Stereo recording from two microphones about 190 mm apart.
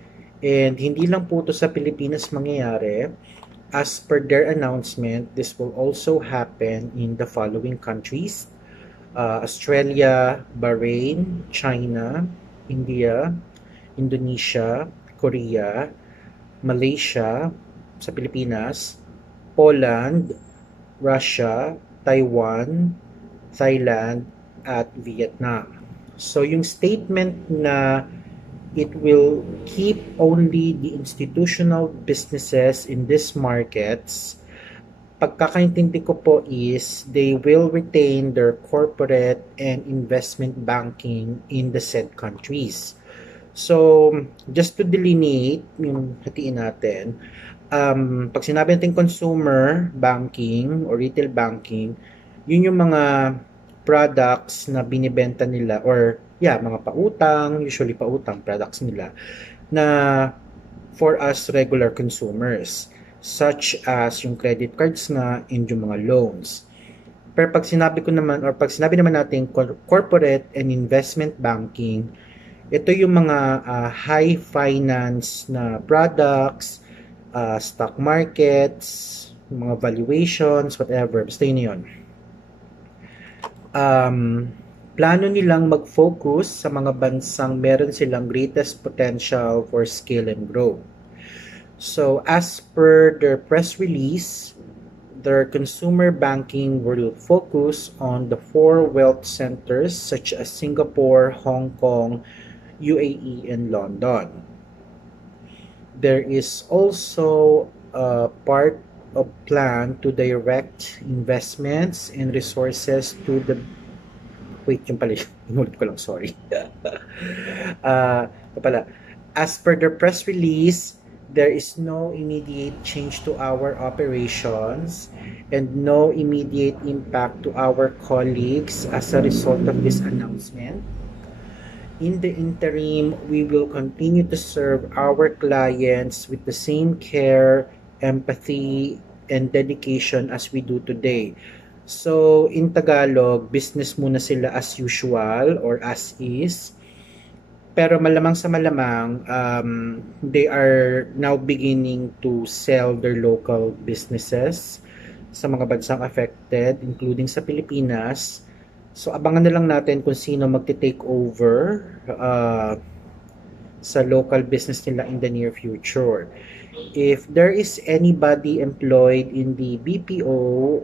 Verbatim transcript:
And hindi lang po ito sa Pilipinas mangyayari. As per their announcement, this will also happen in the following countries. Uh, Australia, Bahrain, China, India, Indonesia, Korea, Malaysia, sa Pilipinas, Poland, Russia, Taiwan, Thailand, at Vietnam. So yung statement na it will keep only the institutional businesses in these markets, pagkakaintindi ko po is they will retain their corporate and investment banking in the said countries. So just to delineate, yung hatiin natin, um, pag sinabi natin consumer banking or retail banking, yun yung mga products na binibenta nila or yeah, mga pautang, usually pautang products nila na for us regular consumers, such as yung credit cards na and yung mga loans. Pero pag sinabi ko naman or pag sinabi naman natin corporate and investment banking, ito yung mga uh, high finance na products, uh, stock markets, mga valuations, whatever, basta yun yun. Um, plano nilang mag-focus sa mga bansang meron silang greatest potential for scale and growth. So, as per their press release, their consumer banking will focus on the four wealth centers such as Singapore, Hong Kong, U A E, and London. There is also a part of plan to direct investments and resources to the wait yung pala inulit ko lang sorry uh, pala. As per the press release, there is no immediate change to our operations and no immediate impact to our colleagues as a result of this announcement. In the interim, we will continue to serve our clients with the same care, empathy, and dedication as we do today. So, in Tagalog, business muna sila as usual or as is. Pero malamang sa malamang, um, they are now beginning to sell their local businesses sa mga bansang affected, including sa Pilipinas. So, abangan na lang natin kung sino magti-take over uh, sa local business nila in the near future. If there is anybody employed in the B P O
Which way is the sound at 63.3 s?
Centre (ahead or behind).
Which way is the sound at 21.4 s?
Centre (ahead or behind).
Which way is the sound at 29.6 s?
15° left (ahead or behind).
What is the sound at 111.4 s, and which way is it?
Speech, 15° left (ahead or behind).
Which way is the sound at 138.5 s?
15° left (ahead or behind).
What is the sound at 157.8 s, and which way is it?
A man's voice, centre (ahead or behind).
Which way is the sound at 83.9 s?
5° right (ahead or behind).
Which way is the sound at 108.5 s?
Centre (ahead or behind).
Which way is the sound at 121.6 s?
15° left (ahead or behind).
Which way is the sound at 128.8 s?
Centre (ahead or behind).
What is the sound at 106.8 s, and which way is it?
Speech, 15° left (ahead or behind).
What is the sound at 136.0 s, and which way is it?
Speech, 15° left (ahead or behind).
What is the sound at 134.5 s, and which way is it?
Speech, 5° left (ahead or behind).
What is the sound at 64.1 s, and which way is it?
A man's voice, centre (ahead or behind).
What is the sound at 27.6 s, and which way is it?
Speech, 5° right (ahead or behind).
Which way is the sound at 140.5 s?
Centre (ahead or behind).